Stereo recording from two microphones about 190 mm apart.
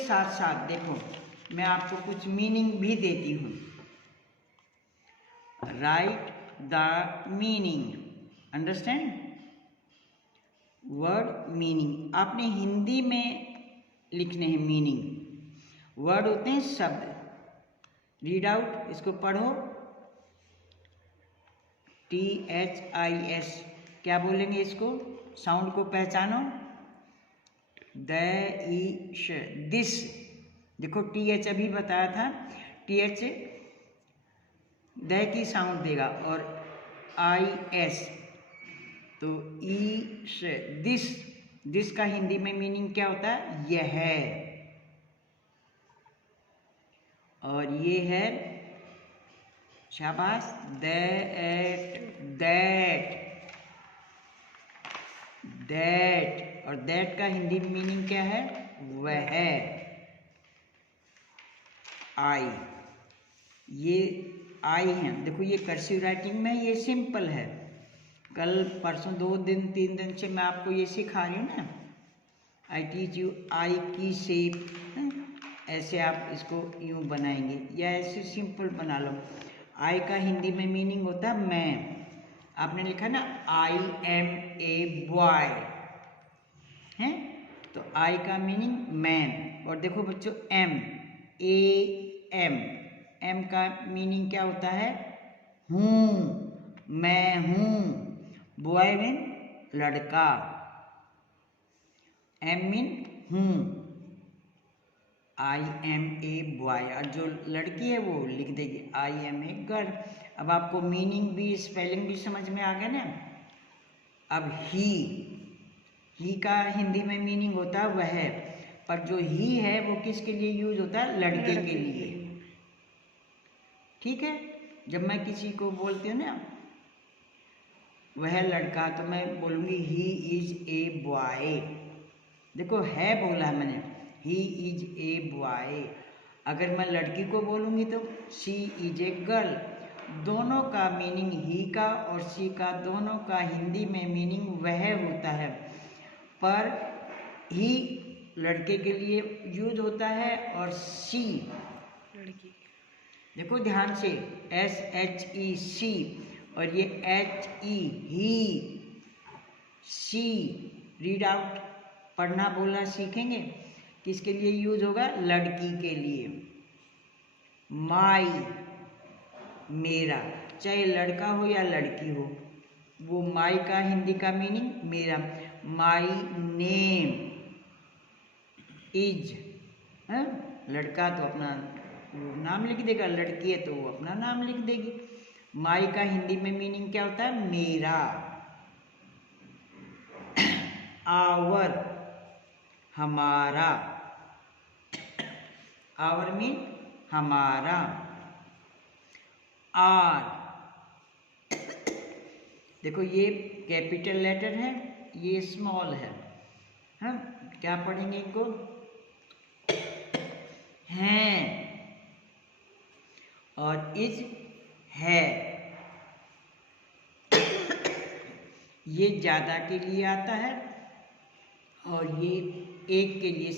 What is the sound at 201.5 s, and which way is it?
Cough, 60° left (ahead or behind).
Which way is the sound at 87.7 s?
55° left (ahead or behind).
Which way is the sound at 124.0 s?
60° left (ahead or behind).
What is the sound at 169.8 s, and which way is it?
Speech, 55° left (ahead or behind).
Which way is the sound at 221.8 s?
60° left (ahead or behind).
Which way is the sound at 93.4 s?
55° left (ahead or behind).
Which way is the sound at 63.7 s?
55° left (ahead or behind).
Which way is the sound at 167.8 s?
55° left (ahead or behind).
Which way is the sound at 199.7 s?
55° left (ahead or behind).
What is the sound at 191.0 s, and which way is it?
A man's voice, 55° left (ahead or behind).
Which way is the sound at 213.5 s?
60° left (ahead or behind).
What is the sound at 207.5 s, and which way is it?
A man's voice, 60° left (ahead or behind).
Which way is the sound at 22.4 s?
60° left (ahead or behind).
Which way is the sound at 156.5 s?
55° left (ahead or behind).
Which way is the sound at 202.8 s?
60° left (ahead or behind).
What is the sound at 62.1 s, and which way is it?
Speech, 55° left (ahead or behind).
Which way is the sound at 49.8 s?
60° left (ahead or behind).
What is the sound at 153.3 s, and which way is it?
A woman's voice, 60° left (ahead or behind).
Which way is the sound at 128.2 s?
60° left (ahead or behind).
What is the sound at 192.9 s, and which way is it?
A man's voice, 55° left (ahead or behind).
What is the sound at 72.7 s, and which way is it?
A man's voice, 60° left (ahead or behind).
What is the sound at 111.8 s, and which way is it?
A man's voice, 60° left (ahead or behind).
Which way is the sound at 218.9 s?
60° left (ahead or behind).